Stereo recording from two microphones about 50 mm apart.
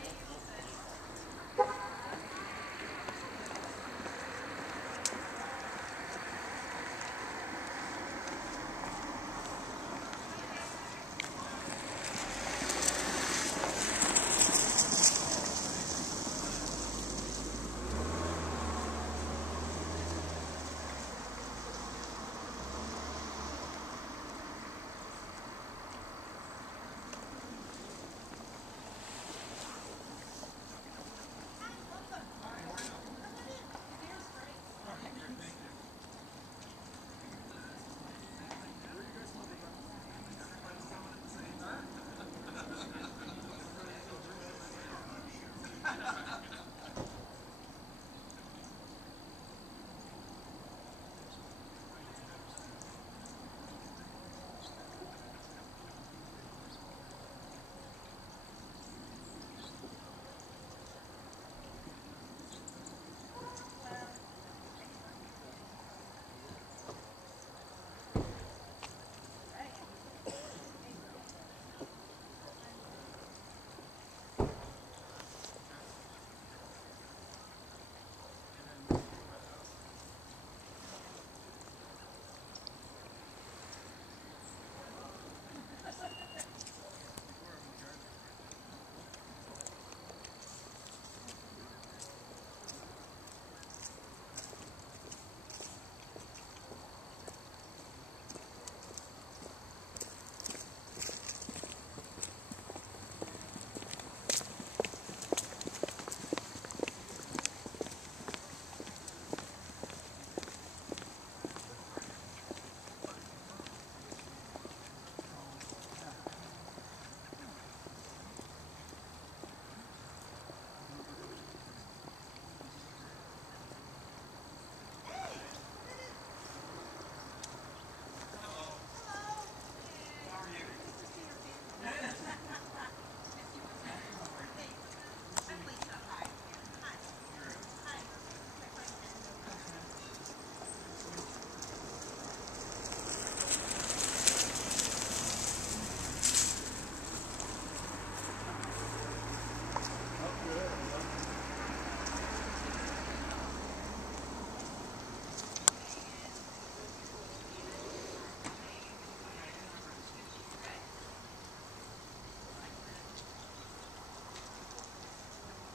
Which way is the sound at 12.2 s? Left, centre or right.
Centre.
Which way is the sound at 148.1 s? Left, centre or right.
Left.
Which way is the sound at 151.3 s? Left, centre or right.
Centre.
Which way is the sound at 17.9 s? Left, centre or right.
Right.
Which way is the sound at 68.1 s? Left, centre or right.
Left.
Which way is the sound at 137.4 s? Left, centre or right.
Centre.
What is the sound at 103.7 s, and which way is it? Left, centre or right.
Walk, right.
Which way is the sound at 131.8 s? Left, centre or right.
Centre.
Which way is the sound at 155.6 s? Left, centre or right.
Right.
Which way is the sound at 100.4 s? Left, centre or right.
Right.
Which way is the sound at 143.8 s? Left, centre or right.
Right.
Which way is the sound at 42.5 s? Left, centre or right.
Centre.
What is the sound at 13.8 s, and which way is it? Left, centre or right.
Rain, right.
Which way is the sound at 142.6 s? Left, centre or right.
Right.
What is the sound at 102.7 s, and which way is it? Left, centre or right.
Clip-clop, right.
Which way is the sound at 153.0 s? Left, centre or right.
Right.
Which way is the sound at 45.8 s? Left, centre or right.
Centre.